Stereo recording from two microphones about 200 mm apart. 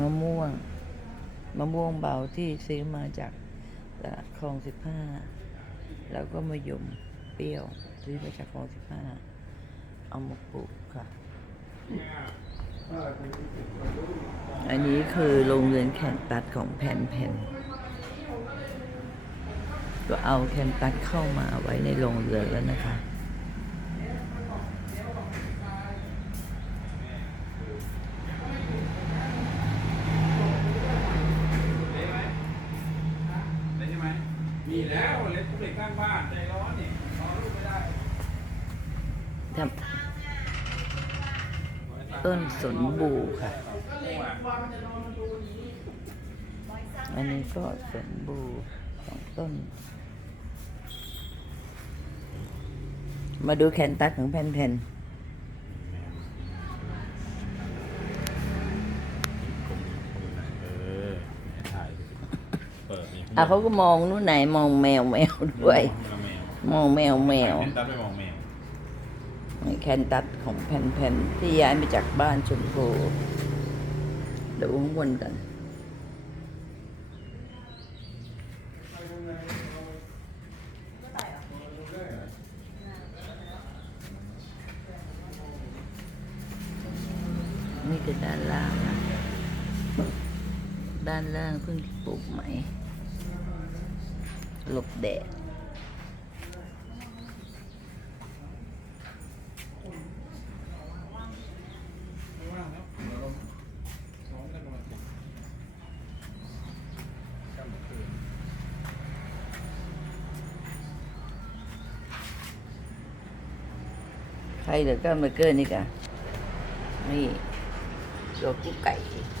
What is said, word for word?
มะม่วงมะม่วงเบาที่ซื้อมาจากตลาดคลองสิบห้าแล้วก็มะยมเปรี้ยวซื้อมาจากคลองสิบห้าเอามาปลูกค่ะอันนี้คือโรงเรือนแคนตัสของแผ่นแผ่นก็เอาแคนตัสเข้ามาไว้ในโรงเรือนแล้วนะคะมีแล้วเล็กเล็กข้างบ้านใจร้อนนี่รอลูกไม่ได้ต้นสนบูค่ะอันนี้ก็สนบูสองต้นมาดูแคนตัสของแผ่นแผ่นอ่ะเขาก็มองนู่นไหนมองแมวแมวด้วยมองแมวแมวแคนตัสของแผ่นๆที่ย้ายมาจากบ้านชมพูเดี๋ยวข้างบนกันนี่คือด้านล่างนะด้านล่างเพิ่งปลูกใหม่หลบแดดใครเหลือก้ามเบอร์เกอร์นี่กะนี่ตัวกุ๊กไก่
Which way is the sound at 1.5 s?
10° left (ahead or behind).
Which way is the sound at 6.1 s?
Centre (ahead or behind).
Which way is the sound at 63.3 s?
5° left (ahead or behind).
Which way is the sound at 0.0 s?
15° left (ahead or behind).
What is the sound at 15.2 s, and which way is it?
Speech, 5° left (ahead or behind).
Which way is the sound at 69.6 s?
10° left (ahead or behind).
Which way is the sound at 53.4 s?
15° left (ahead or behind).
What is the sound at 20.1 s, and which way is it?
Speech, 5° left (ahead or behind).